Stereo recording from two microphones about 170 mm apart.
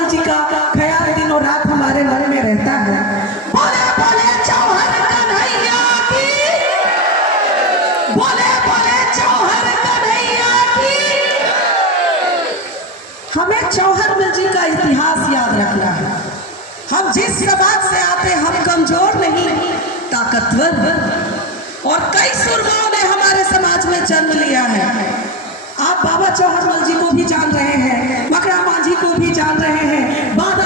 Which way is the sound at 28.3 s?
60° left (ahead or behind).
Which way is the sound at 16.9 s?
55° left (ahead or behind).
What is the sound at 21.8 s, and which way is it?
A man's voice, 75° left (ahead or behind).